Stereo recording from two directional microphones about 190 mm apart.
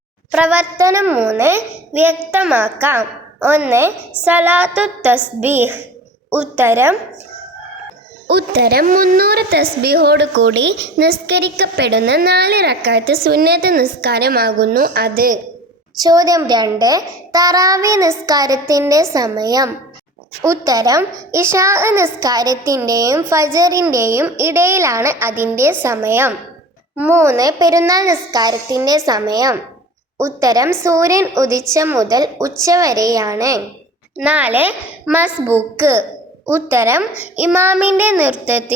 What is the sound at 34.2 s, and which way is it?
A child's voice, 5° right (ahead or behind).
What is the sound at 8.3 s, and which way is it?
A woman's voice, 55° right (ahead or behind).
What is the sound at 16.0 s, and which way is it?
A child's voice, 20° right (ahead or behind).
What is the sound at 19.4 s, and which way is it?
A child's voice, 20° right (ahead or behind).